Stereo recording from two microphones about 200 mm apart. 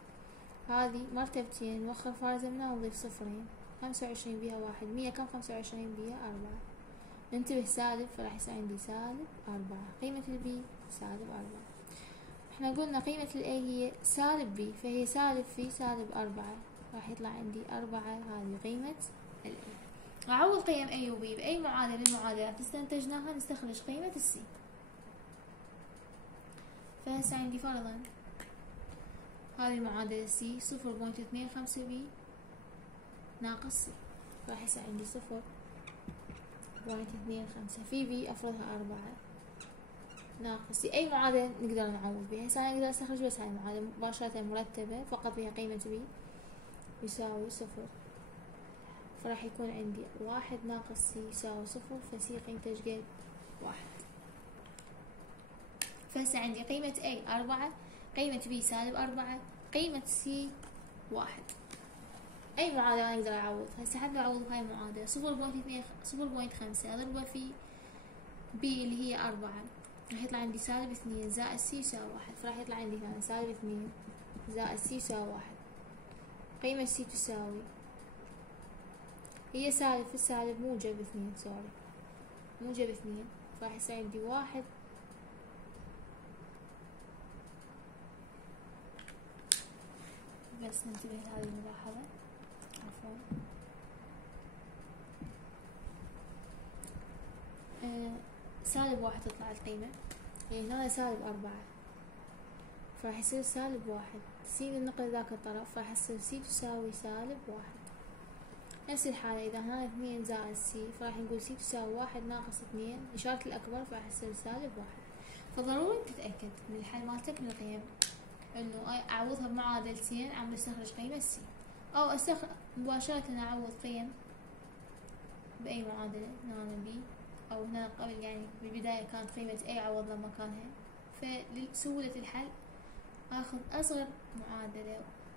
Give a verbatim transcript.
هذه مرتبتين وخر فارزة منها ونضيف صفرين. خمسة وعشرين بيها واحد، مية كم؟ خمسة وعشرين بيها أربعة. ننتبه سالب فراح يصير عندي سالب أربعة. قيمة البي سالب أربعة. احنا قلنا قيمة الاي هي سالب بي، فهي سالب في سالب أربعة، راح يطلع عندي أربعة. هذه قيمة الاي. أعوض قيم اي وبي بأي معادلة من المعادلات استنتجناها نستخرج قيمة السي. فهسه عندي فرضا هذه المعادلة سي صفر بوينت اثنين خمسة بي ناقص سي، راح يصير عندي صفر بوينت اثنين خمسة في بي أفرضها أربعة ناقص سي. أي معادلة نقدر نعوض بها، هسه نقدر نستخرج بس هاي المعادلة مباشرة مرتبة فقط بها قيمة بي يساوي صفر، فراح يكون عندي واحد ناقص سي يساوي صفر، فسي قيمته قد واحد. فهسه عندي قيمة A أربعة، قيمة B سالب أربعة، قيمة C واحد. أي معادلة أقدر أعوض؟ هسه حابة أعوض بهاي المعادلة صفر بوينت اثنين صفر بوينت خمسة أضربها في B اللي هي أربعة، راح يطلع عندي سالب اثنين زائد C يساوي واحد، فراح يطلع عندي هنا سالب اثنين زائد C يساوي واحد. قيمة C تساوي هي سالب في السالب موجب اثنين، سوري موجب اثنين، فراح يصير عندي واحد بس ننتبه لهذه الملاحظة عفوا. آه سالب واحد تطلع القيمة، يعني هنا سالب أربعة، فراح يصير سالب واحد. سي ننقل ذاك الطرف راح يصير سي تساوي سالب واحد. نفس الحالة إذا هنا اثنين زائد سي فراح نقول سي تساوي واحد ناقص اثنين، إشارة الأكبر فراح يصير سالب واحد. فضروري تتأكد من الحل مالتك من القيم إنه أعوضها بمعادلتين عم بستخرج قيمة سي، أو أستخرج مباشرة أعوض قيم بأي معادلة هنا بي، أو هنا قبل يعني بالبداية كانت قيمة A عوضنا مكانها، فلسهولة الحل آخذ أصغر معادلة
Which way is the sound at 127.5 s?
45° right (ahead or behind).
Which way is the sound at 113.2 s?
45° right (ahead or behind).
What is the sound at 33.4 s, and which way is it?
A woman's voice, 40° right (ahead or behind).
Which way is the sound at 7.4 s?
45° right (ahead or behind).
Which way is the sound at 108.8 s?
45° right (ahead or behind).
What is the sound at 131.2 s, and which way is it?
A woman's voice, 45° right (ahead or behind).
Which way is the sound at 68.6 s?
45° right (ahead or behind).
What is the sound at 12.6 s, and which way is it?
A woman's voice, 45° right (ahead or behind).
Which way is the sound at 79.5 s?
45° right (ahead or behind).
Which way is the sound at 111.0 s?
45° right (ahead or behind).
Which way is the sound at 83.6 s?
45° right (ahead or behind).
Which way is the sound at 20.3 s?
40° right (ahead or behind).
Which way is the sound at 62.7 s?
45° right (ahead or behind).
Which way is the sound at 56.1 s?
45° right (ahead or behind).